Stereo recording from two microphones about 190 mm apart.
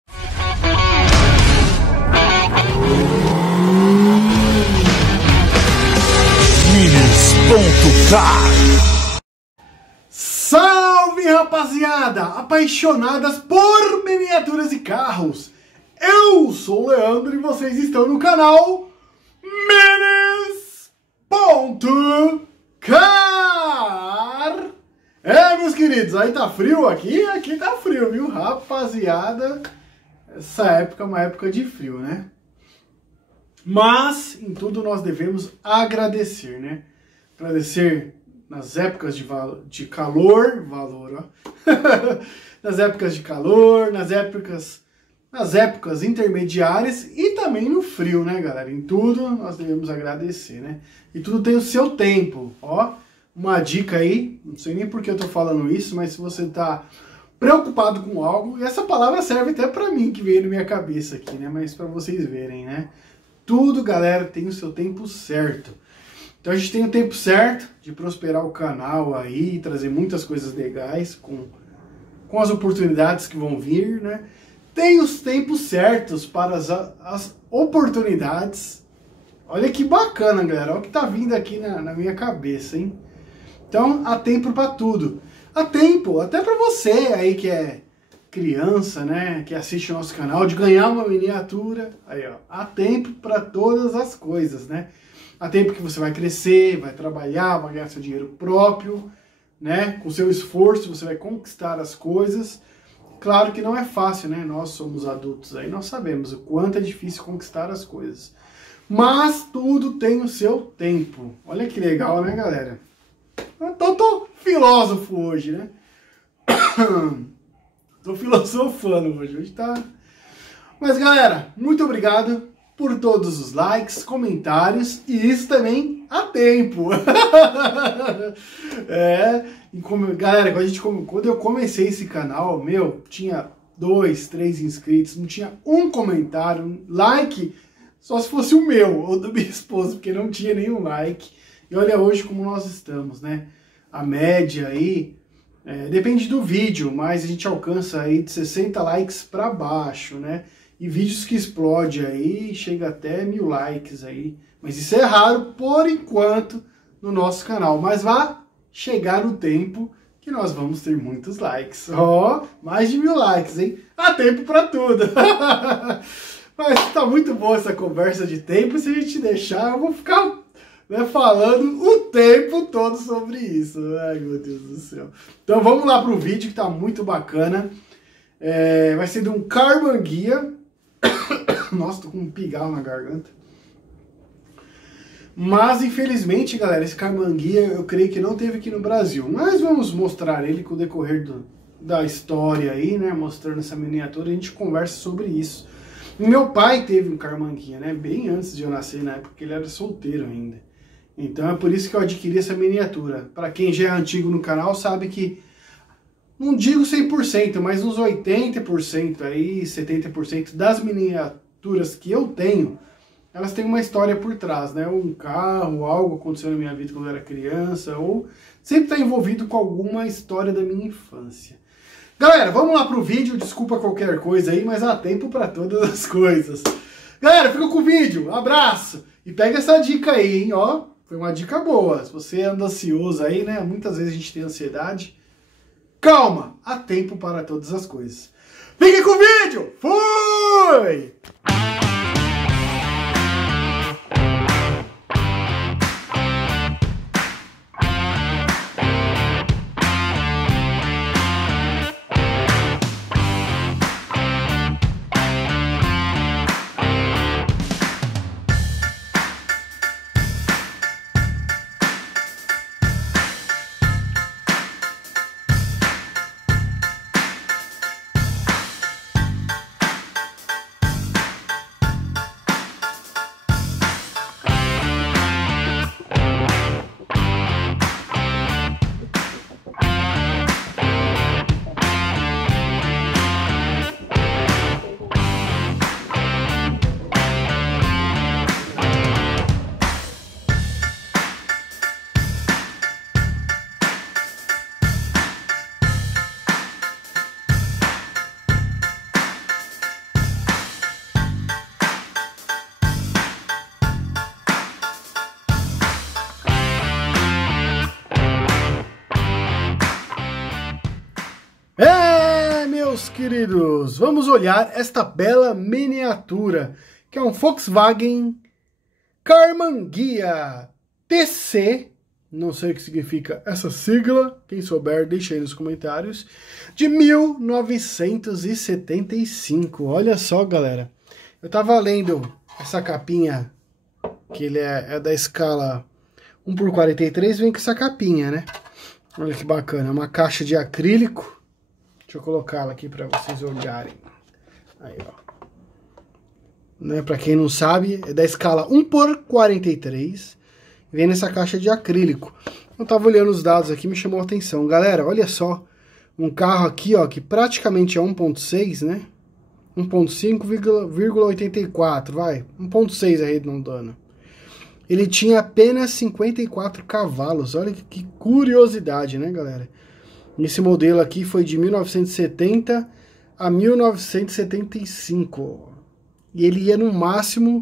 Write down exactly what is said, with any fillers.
Salve, rapaziada, apaixonadas por miniaturas e carros. Eu sou o Leandro e vocês estão no canal Minis.car. É, meus queridos, aí tá frio aqui, aqui tá frio, viu, rapaziada? Essa época é uma época de frio, né? Mas em tudo nós devemos agradecer, né? Agradecer nas épocas de, de calor, valor, ó. nas épocas de calor, nas épocas, nas épocas intermediárias e também no frio, né, galera? Em tudo nós devemos agradecer, né? E tudo tem o seu tempo, ó. Uma dica aí, não sei nem por que eu tô falando isso, mas se você tá preocupado com algo, e essa palavra serve até pra mim, que veio na minha cabeça aqui, né? Mas pra vocês verem, né? Tudo, galera, tem o seu tempo certo. Então a gente tem o tempo certo de prosperar o canal aí, trazer muitas coisas legais com, com as oportunidades que vão vir, né? Tem os tempos certos para as, as oportunidades. Olha que bacana, galera. Olha o que tá vindo aqui na, na minha cabeça, hein? Então, há tempo para tudo. Há tempo, até para você aí que é criança, né? Que assiste o nosso canal, de ganhar uma miniatura. Aí, ó. Há tempo para todas as coisas, né? Há tempo que você vai crescer, vai trabalhar, vai ganhar seu dinheiro próprio, né? Com seu esforço você vai conquistar as coisas. Claro que não é fácil, né? Nós somos adultos aí, nós sabemos o quanto é difícil conquistar as coisas. Mas tudo tem o seu tempo. Olha que legal, né, galera? Eu tô, tô filósofo hoje, né? Tô filosofando hoje, hoje tá... Mas, galera, muito obrigado por todos os likes, comentários, e isso também há tempo. É, e como, galera, quando, a gente, quando eu comecei esse canal, meu, tinha dois, três inscritos, não tinha um comentário, um like, só se fosse o meu, ou do minha esposa, porque não tinha nenhum like. E olha hoje como nós estamos, né? A média aí, é, depende do vídeo, mas a gente alcança aí de sessenta likes para baixo, né? E vídeos que explodem aí, chega até mil likes aí. Mas isso é raro por enquanto no nosso canal. Mas vai chegar o tempo que nós vamos ter muitos likes. Ó, oh, mais de mil likes, hein? Há tempo para tudo. Mas tá muito boa essa conversa de tempo. Se a gente deixar, eu vou ficar, né, falando o tempo todo sobre isso. Ai, meu Deus do céu. Então vamos lá pro vídeo que tá muito bacana. É, vai ser de um Carmanguia. Nossa, tô com um pigarro na garganta. Mas, infelizmente, galera, esse Carmanguia eu creio que não teve aqui no Brasil. Mas vamos mostrar ele com o decorrer do, da história aí, né? Mostrando essa miniatura, a gente conversa sobre isso. Meu pai teve um Carmanguia, né? Bem antes de eu nascer, na época que ele era solteiro ainda. Então é por isso que eu adquiri essa miniatura. Para quem já é antigo no canal, sabe que não digo cem por cento, mas uns oitenta por cento aí, setenta por cento das miniaturas que eu tenho, elas têm uma história por trás, né? Um carro, algo aconteceu na minha vida quando eu era criança, ou sempre está envolvido com alguma história da minha infância. Galera, vamos lá pro vídeo, desculpa qualquer coisa aí, mas há tempo para todas as coisas. Galera, fica com o vídeo, abraço! E pega essa dica aí, hein, ó, foi uma dica boa. Se você anda ansioso aí, né, muitas vezes a gente tem ansiedade. Calma, há tempo para todas as coisas. Fique com o vídeo, fui! É, meus queridos, vamos olhar esta bela miniatura, que é um Volkswagen Karmann Ghia T C, não sei o que significa essa sigla, quem souber deixa aí nos comentários, de mil novecentos e setenta e cinco, olha só galera, eu tava lendo essa capinha, que ele é, é da escala um por quarenta e três, vem com essa capinha, né, olha que bacana, é uma caixa de acrílico. Deixa eu colocá-la aqui para vocês olharem. Aí, ó. Né, para quem não sabe, é da escala um por quarenta e três. Vem nessa caixa de acrílico. Eu tava olhando os dados aqui, me chamou a atenção. Galera, olha só. Um carro aqui, ó, que praticamente é um ponto seis, né? um ponto cinco vírgula oitenta e quatro, vai. um ponto seis arredondando. Ele tinha apenas cinquenta e quatro cavalos. Olha que, que curiosidade, né, galera? Esse modelo aqui foi de mil novecentos e setenta a mil novecentos e setenta e cinco. E ele ia no máximo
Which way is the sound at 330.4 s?
45° right (ahead or behind).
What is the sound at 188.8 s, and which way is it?
Speech, centre (ahead or behind).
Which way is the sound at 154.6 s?
Centre (ahead or behind).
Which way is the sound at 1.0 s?
Centre (ahead or behind).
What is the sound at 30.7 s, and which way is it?
A man's voice, centre (ahead or behind).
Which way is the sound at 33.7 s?
Centre (ahead or behind).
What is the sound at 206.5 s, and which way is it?
Speech, centre (ahead or behind).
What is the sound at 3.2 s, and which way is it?
Vehicle, centre (ahead or behind).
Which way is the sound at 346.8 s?
5° left (ahead or behind).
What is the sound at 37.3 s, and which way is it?
A man's voice, centre (ahead or behind).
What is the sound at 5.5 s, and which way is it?
Music, centre (ahead or behind).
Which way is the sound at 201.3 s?
Centre (ahead or behind).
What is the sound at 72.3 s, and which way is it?
Speech, centre (ahead or behind).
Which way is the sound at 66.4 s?
Centre (ahead or behind).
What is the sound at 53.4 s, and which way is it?
Speech, centre (ahead or behind).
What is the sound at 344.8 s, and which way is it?
Speech, 5° left (ahead or behind).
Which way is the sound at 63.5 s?
Centre (ahead or behind).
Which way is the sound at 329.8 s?
25° right (ahead or behind).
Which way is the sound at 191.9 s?
Centre (ahead or behind).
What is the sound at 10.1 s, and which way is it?
A man's voice, centre (ahead or behind).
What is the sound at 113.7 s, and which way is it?
Speech, centre (ahead or behind).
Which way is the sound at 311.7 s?
Centre (ahead or behind).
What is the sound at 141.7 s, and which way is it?
Speech, centre (ahead or behind).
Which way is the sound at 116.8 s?
5° left (ahead or behind).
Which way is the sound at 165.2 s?
5° right (ahead or behind).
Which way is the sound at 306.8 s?
Centre (ahead or behind).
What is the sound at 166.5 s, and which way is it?
Speech, centre (ahead or behind).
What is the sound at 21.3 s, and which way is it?
A man's voice, centre (ahead or behind).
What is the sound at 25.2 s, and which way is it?
A man's voice, centre (ahead or behind).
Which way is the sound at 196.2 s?
Centre (ahead or behind).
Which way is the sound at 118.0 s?
Centre (ahead or behind).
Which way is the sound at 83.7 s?
Centre (ahead or behind).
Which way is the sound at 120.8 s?
Centre (ahead or behind).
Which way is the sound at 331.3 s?
5° right (ahead or behind).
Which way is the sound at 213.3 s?
Centre (ahead or behind).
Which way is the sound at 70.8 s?
Centre (ahead or behind).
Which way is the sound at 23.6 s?
Centre (ahead or behind).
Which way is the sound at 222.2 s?
Centre (ahead or behind).